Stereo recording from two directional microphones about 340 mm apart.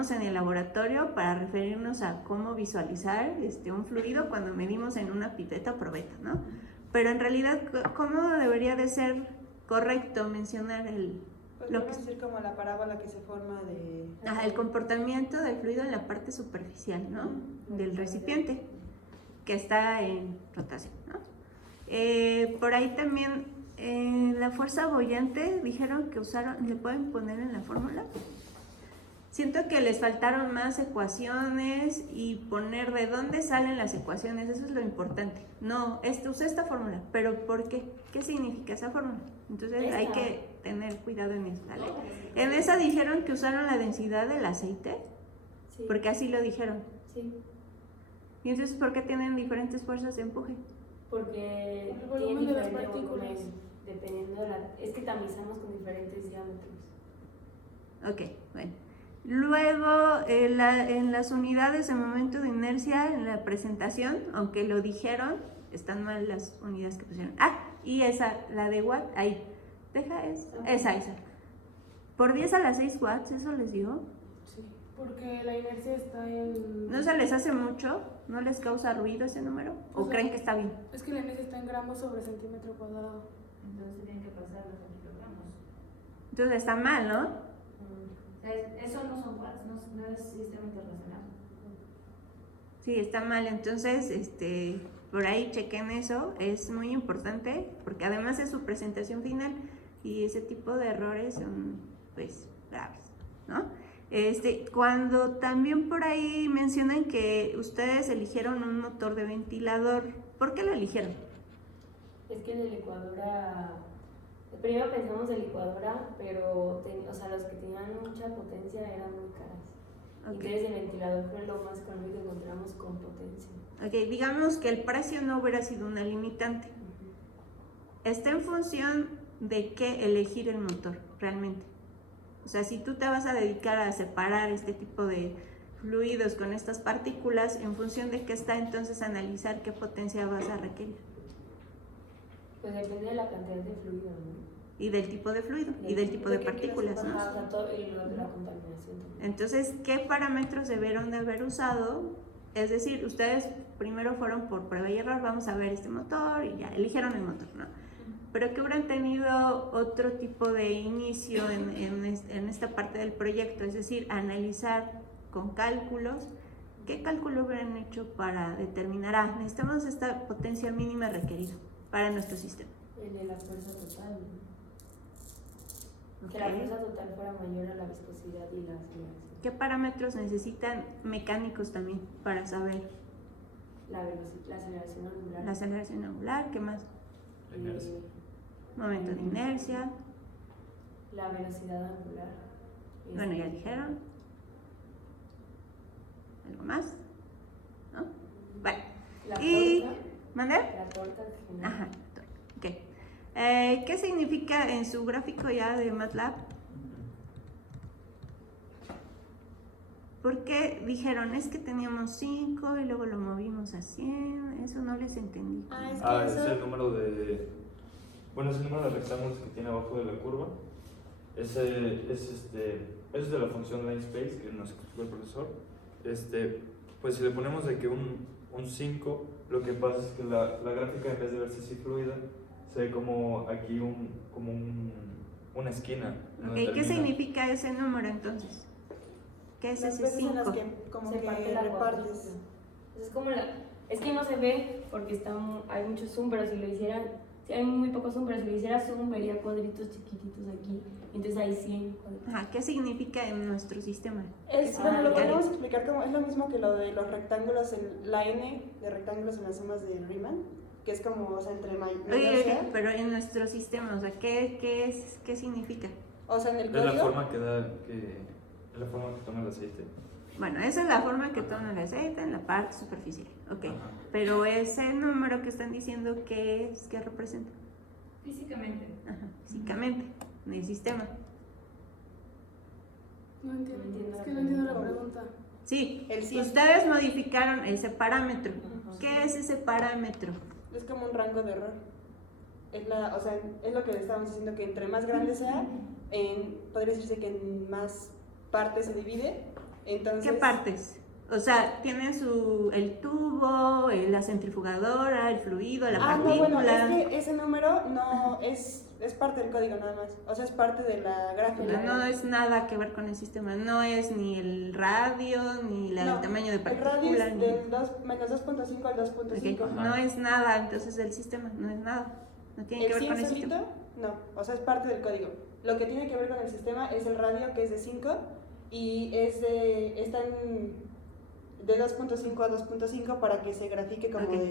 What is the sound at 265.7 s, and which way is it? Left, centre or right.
A woman's voice, centre.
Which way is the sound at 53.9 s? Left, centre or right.
Centre.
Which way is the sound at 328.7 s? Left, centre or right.
Centre.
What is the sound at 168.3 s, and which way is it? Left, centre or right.
A woman's voice, centre.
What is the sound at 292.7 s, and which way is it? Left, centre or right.
A woman's voice, centre.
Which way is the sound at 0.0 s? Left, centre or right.
Centre.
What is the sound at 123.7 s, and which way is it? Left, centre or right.
A woman's voice, centre.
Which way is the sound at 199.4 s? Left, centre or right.
Centre.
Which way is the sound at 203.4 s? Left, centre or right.
Centre.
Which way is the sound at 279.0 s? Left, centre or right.
Centre.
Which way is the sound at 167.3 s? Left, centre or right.
Centre.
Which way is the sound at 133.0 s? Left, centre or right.
Centre.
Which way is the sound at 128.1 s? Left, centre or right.
Centre.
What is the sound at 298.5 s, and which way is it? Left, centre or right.
A woman's voice, centre.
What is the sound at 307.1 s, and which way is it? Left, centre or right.
A woman's voice, centre.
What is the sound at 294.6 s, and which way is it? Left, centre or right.
A woman's voice, centre.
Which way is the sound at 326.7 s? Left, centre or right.
Centre.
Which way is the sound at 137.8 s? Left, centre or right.
Centre.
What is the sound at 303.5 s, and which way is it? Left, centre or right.
A woman's voice, centre.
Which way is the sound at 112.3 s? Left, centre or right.
Centre.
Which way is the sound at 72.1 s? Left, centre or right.
Centre.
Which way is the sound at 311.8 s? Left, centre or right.
Centre.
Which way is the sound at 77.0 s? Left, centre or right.
Centre.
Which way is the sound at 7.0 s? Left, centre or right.
Centre.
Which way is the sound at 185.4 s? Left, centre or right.
Centre.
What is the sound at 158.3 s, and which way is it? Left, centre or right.
A woman's voice, centre.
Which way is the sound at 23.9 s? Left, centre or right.
Centre.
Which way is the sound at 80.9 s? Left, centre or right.
Centre.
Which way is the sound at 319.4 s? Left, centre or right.
Centre.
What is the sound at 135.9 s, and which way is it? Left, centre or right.
A woman's voice, centre.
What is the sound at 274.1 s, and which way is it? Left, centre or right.
A woman's voice, centre.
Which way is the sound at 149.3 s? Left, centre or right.
Centre.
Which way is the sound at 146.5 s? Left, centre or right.
Centre.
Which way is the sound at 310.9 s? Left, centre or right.
Centre.